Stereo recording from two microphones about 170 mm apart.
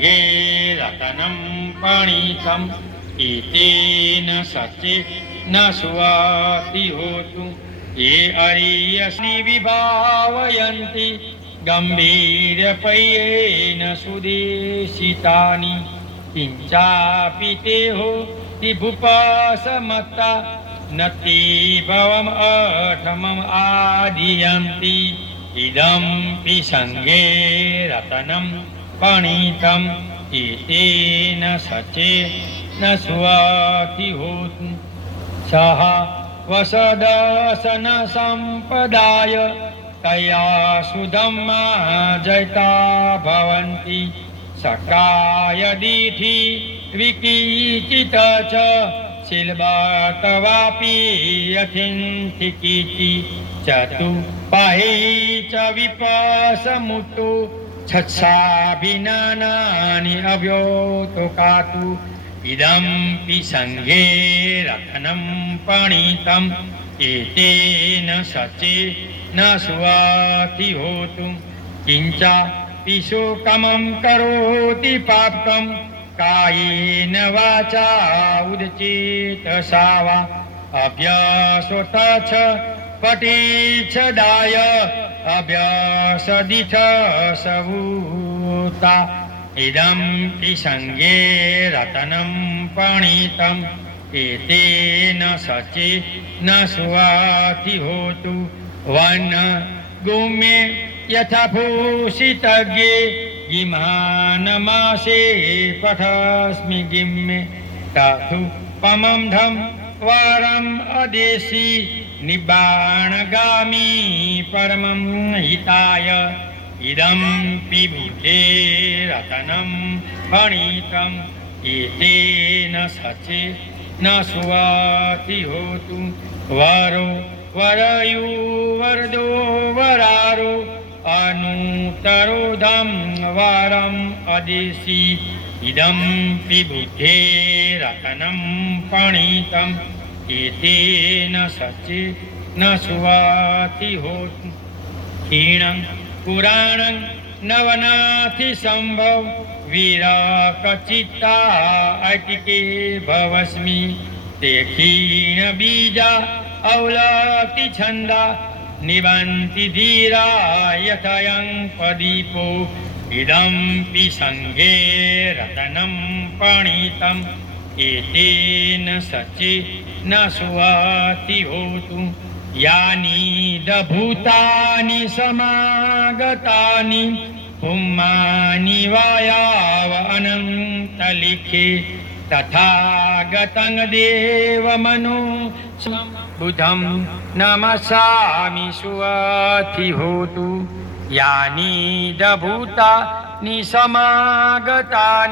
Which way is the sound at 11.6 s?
40° left (ahead or behind).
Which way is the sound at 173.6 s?
50° left (ahead or behind).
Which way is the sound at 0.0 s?
45° left (ahead or behind).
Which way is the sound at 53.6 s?
45° left (ahead or behind).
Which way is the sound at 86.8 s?
55° left (ahead or behind).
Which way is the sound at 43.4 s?
40° left (ahead or behind).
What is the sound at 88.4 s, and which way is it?
A man's voice, 50° left (ahead or behind).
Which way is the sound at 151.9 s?
50° left (ahead or behind).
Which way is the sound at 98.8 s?
55° left (ahead or behind).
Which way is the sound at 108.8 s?
50° left (ahead or behind).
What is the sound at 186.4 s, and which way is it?
A man's voice, 15° left (ahead or behind).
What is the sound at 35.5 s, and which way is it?
A man's voice, 40° left (ahead or behind).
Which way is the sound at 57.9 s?
50° left (ahead or behind).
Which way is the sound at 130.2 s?
50° left (ahead or behind).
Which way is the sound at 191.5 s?
30° right (ahead or behind).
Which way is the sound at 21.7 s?
40° left (ahead or behind).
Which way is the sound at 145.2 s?
50° left (ahead or behind).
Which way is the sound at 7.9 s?
45° left (ahead or behind).